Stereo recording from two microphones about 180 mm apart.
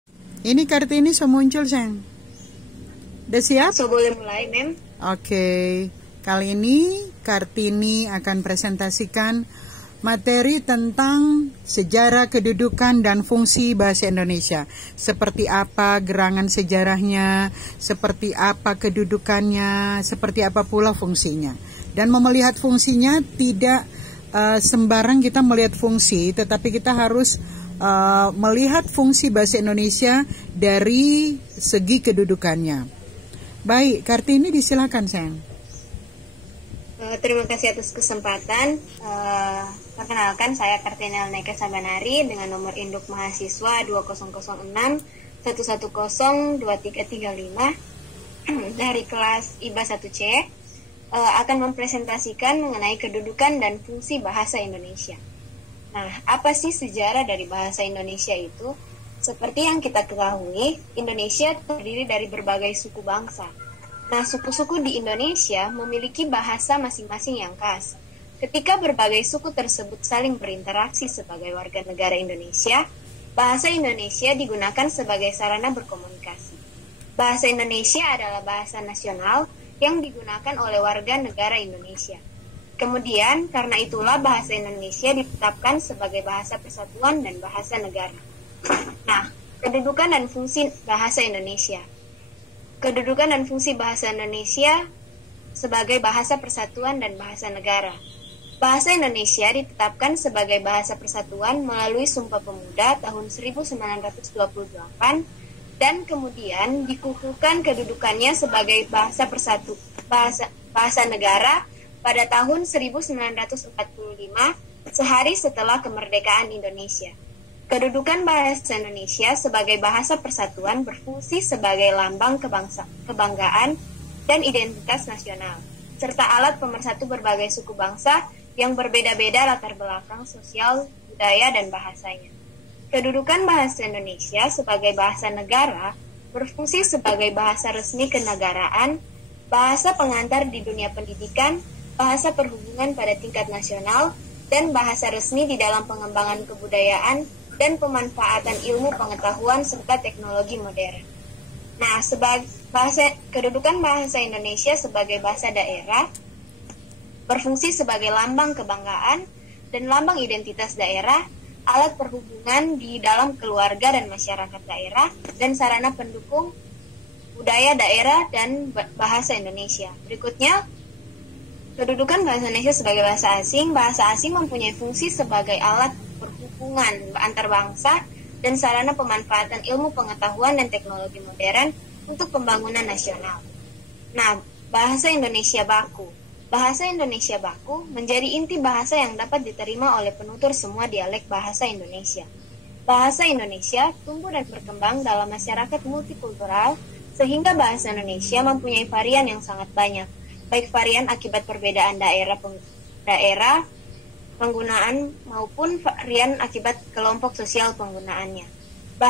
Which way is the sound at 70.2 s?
50° left (ahead or behind).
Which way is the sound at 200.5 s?
50° left (ahead or behind).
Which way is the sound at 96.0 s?
55° left (ahead or behind).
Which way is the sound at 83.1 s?
50° left (ahead or behind).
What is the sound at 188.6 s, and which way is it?
A woman's voice, 45° left (ahead or behind).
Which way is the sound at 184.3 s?
40° left (ahead or behind).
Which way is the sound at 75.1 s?
50° left (ahead or behind).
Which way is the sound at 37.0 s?
40° left (ahead or behind).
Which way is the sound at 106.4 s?
50° left (ahead or behind).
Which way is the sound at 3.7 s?
45° left (ahead or behind).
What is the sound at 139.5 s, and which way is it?
A woman's voice, 45° left (ahead or behind).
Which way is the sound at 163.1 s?
45° left (ahead or behind).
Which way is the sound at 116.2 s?
50° left (ahead or behind).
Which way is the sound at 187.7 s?
30° left (ahead or behind).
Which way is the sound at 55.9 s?
45° left (ahead or behind).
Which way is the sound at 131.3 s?
50° left (ahead or behind).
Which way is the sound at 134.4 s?
40° left (ahead or behind).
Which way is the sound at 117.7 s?
50° left (ahead or behind).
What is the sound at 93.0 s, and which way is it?
A woman's voice, 50° left (ahead or behind).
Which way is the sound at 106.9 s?
35° left (ahead or behind).